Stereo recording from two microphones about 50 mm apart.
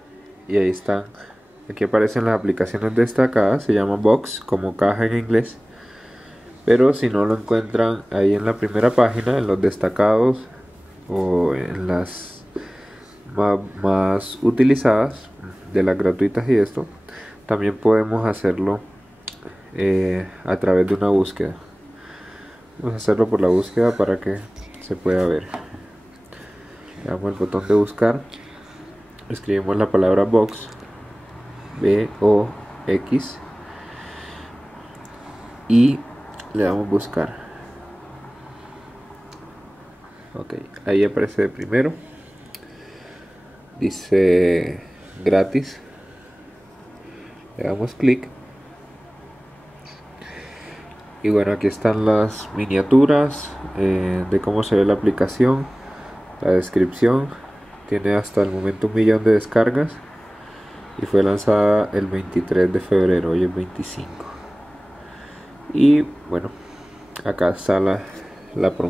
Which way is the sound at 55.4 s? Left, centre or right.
Centre.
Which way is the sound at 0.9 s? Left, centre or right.
Centre.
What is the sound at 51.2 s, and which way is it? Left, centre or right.
Speech, centre.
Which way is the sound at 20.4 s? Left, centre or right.
Centre.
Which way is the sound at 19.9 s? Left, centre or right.
Centre.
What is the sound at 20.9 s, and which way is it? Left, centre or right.
Speech, centre.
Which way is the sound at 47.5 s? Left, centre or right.
Centre.